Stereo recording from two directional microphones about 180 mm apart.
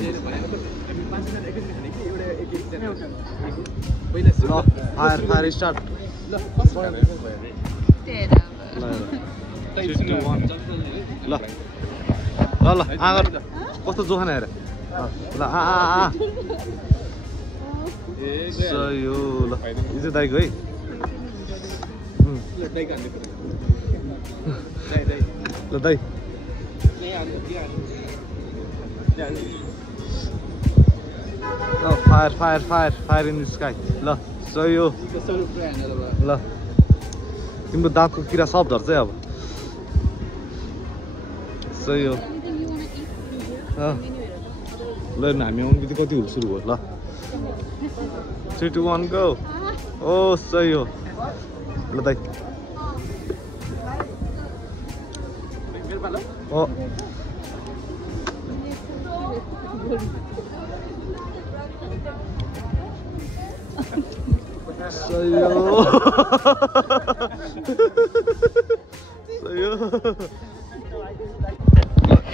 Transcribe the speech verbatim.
fire fire start ल ल ल आगर कस्तो जोखान हेर ल आ आ आ यो ल यो चाहिँ दाइको है ल दाइ fire fire fire fire in the sky ल सही हो ल तिम्रो दाँतको किरा सब झर्छ है अब सही हो ल हामी आउनु बित्तिकै कति सुरु भयो ल थ्री टू वन गो ओ सही हो ल दाइ ओ सही हो सही हो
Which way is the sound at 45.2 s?
30° left (ahead or behind).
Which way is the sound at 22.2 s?
25° left (ahead or behind).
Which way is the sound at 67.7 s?
20° left (ahead or behind).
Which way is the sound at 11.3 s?
Centre (ahead or behind).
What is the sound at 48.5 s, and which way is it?
Speech, 10° left (ahead or behind).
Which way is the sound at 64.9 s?
10° left (ahead or behind).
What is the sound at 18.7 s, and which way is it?
Speech, 5° left (ahead or behind).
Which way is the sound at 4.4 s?
10° left (ahead or behind).